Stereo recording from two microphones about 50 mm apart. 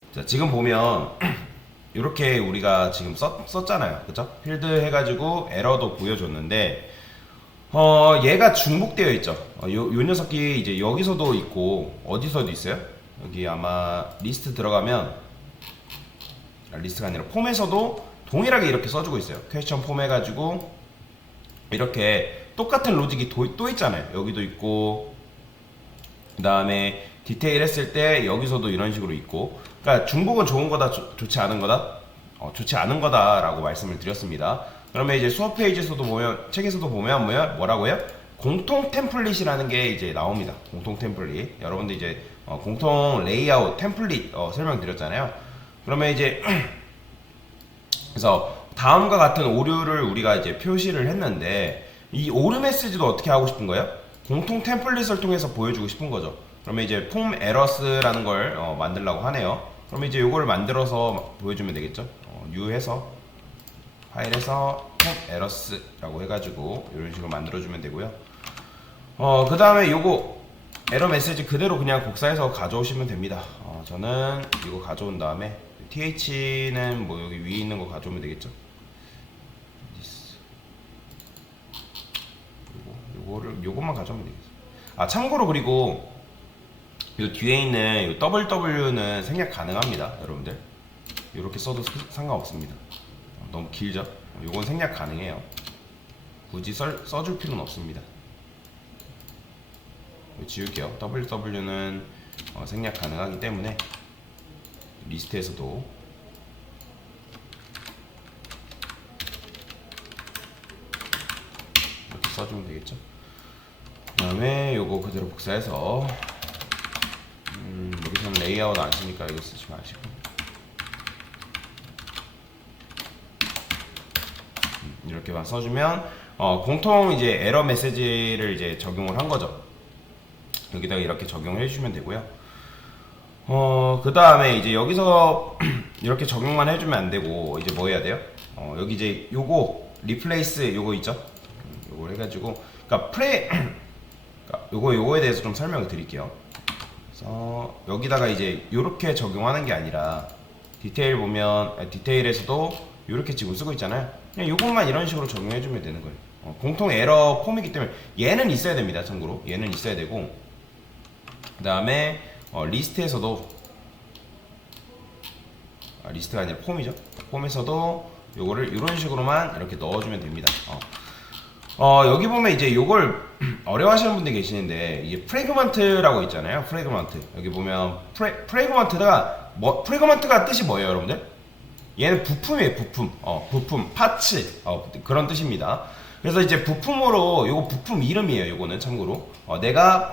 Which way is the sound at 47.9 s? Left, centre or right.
Centre.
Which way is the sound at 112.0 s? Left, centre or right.
Centre.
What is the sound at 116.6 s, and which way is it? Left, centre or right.
Computer keyboard, centre.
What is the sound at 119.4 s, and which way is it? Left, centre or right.
Speech, centre.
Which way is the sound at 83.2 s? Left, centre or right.
Centre.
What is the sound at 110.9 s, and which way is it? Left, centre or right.
Computer keyboard, centre.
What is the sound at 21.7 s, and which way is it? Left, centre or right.
A man's voice, centre.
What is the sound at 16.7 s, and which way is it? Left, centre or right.
Speech, centre.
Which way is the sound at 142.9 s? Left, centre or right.
Centre.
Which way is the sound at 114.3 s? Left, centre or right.
Centre.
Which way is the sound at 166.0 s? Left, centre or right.
Centre.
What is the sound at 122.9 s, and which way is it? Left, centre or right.
Typing, centre.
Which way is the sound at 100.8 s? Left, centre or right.
Centre.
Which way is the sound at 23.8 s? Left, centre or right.
Centre.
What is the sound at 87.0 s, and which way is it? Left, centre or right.
Speech, centre.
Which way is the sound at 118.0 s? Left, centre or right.
Centre.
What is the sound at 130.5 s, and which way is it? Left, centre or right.
Speech, left.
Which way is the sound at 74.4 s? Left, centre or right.
Centre.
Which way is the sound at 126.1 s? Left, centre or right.
Centre.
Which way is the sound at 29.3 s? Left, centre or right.
Centre.